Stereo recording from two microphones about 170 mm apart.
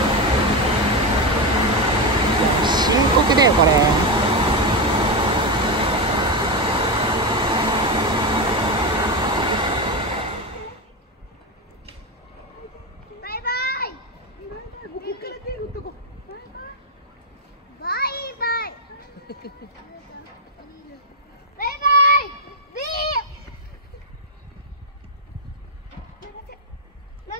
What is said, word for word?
深刻だよこれ。バイバイ。ここから手振っとこう。バイバイ。バイバイ。バイバイ。ビー。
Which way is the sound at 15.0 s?
70° left (ahead or behind).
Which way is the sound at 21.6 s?
65° left (ahead or behind).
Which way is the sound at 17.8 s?
65° left (ahead or behind).